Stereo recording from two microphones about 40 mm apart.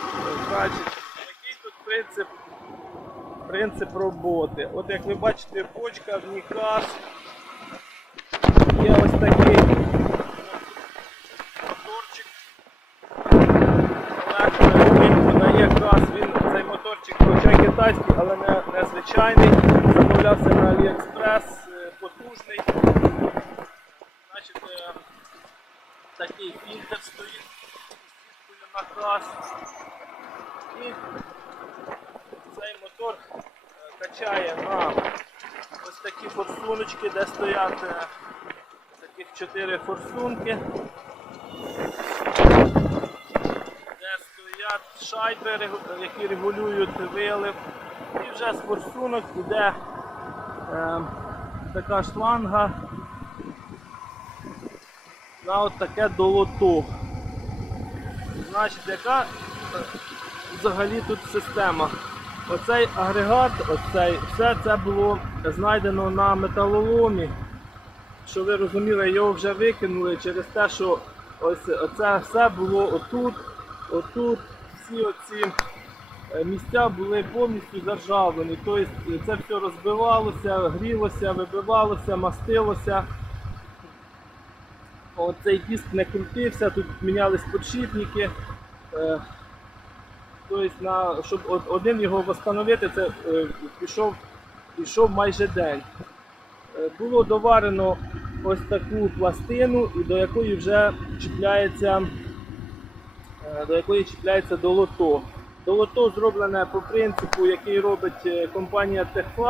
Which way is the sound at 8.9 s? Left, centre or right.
Right.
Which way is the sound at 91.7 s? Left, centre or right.
Centre.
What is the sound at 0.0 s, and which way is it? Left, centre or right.
Vehicle, right.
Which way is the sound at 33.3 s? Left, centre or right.
Right.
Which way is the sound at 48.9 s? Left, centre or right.
Centre.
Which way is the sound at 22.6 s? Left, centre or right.
Right.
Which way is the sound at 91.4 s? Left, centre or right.
Right.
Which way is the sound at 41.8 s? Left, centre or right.
Centre.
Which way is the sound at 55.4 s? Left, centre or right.
Left.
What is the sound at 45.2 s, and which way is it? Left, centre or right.
Speech, centre.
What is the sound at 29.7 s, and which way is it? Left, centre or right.
Vehicle, centre.